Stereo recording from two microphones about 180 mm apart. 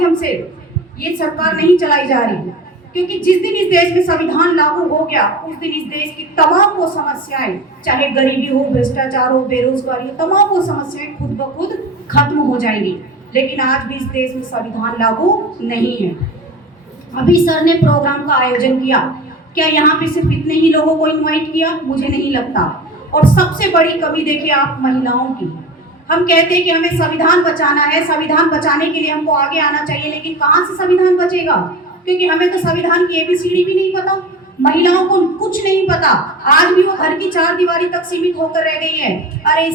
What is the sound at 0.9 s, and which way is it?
A woman's voice, 55° left (ahead or behind).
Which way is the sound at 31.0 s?
50° left (ahead or behind).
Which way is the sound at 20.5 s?
55° left (ahead or behind).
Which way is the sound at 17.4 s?
55° left (ahead or behind).